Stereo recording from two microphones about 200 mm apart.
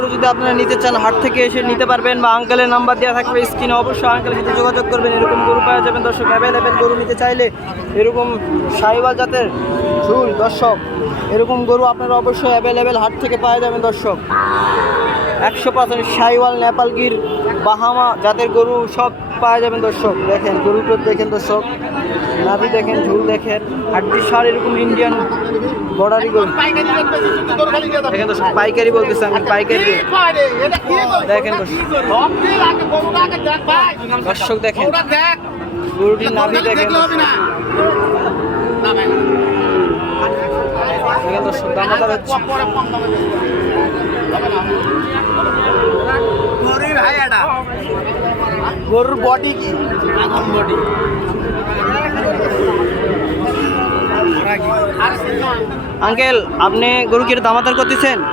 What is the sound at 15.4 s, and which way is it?
A man's voice, 10° left (ahead or behind).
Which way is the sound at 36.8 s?
60° left (ahead or behind).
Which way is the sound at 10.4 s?
20° left (ahead or behind).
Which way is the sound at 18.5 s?
5° right (ahead or behind).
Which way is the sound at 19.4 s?
10° left (ahead or behind).